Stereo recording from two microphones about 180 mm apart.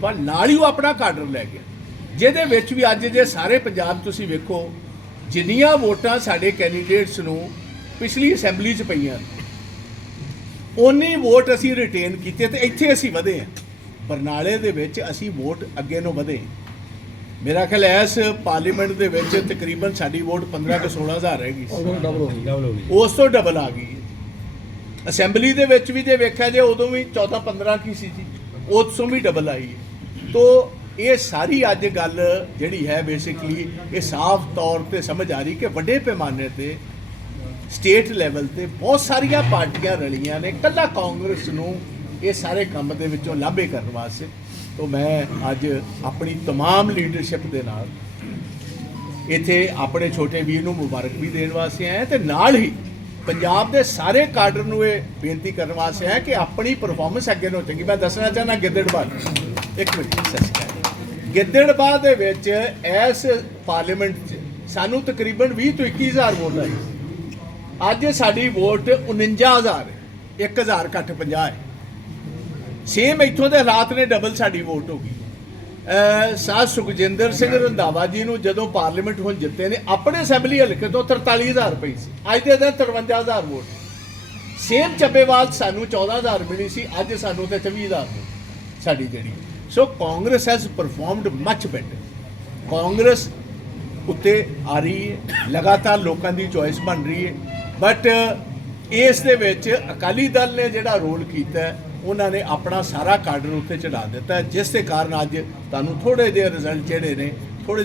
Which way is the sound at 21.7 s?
15° left (ahead or behind).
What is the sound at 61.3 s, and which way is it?
A man's voice, 15° right (ahead or behind).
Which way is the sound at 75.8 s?
10° right (ahead or behind).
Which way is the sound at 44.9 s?
10° right (ahead or behind).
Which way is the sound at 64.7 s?
15° right (ahead or behind).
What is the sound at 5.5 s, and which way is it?
A man's voice, 10° right (ahead or behind).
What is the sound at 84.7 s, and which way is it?
Speech, 15° right (ahead or behind).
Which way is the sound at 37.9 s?
10° right (ahead or behind).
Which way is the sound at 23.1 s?
15° right (ahead or behind).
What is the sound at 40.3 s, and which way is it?
A man's voice, 15° right (ahead or behind).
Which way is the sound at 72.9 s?
10° right (ahead or behind).